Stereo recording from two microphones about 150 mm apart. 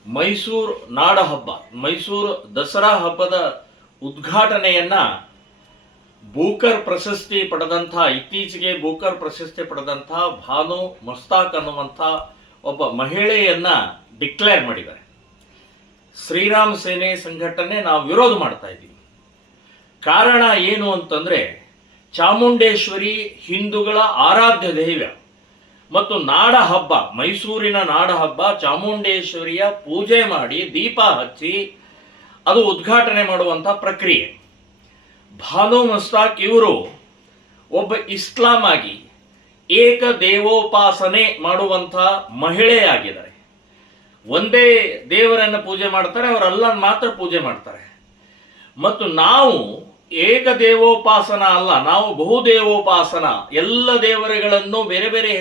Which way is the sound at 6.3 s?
35° left (ahead or behind).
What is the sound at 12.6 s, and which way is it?
Speech, 35° left (ahead or behind).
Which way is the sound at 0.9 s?
35° left (ahead or behind).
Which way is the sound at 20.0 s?
35° left (ahead or behind).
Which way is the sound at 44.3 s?
35° left (ahead or behind).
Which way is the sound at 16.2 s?
35° left (ahead or behind).